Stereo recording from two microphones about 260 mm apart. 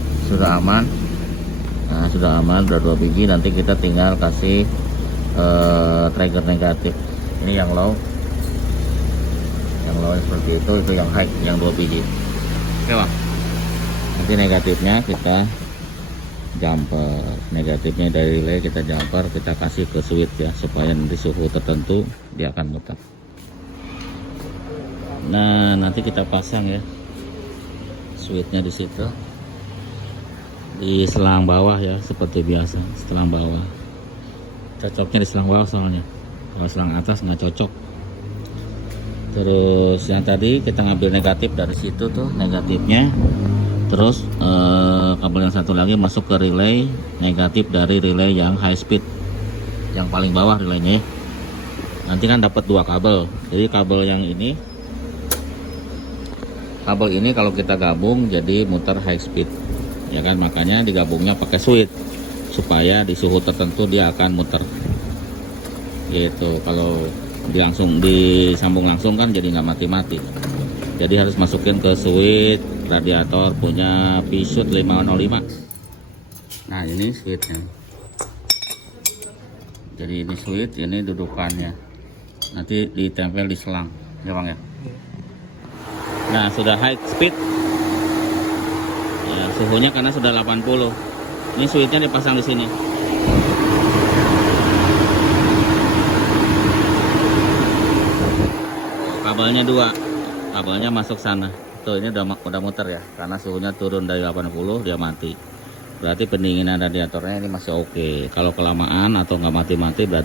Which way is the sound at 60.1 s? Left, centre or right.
Right.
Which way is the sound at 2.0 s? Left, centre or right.
Centre.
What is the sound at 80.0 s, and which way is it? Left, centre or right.
Speech, centre.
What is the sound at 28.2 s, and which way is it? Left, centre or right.
Speech, right.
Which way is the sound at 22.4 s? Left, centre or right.
Centre.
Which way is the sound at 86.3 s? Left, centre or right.
Right.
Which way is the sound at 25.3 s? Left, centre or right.
Right.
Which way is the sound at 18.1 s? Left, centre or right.
Centre.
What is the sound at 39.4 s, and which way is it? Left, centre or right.
Speech, right.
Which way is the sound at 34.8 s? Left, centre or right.
Right.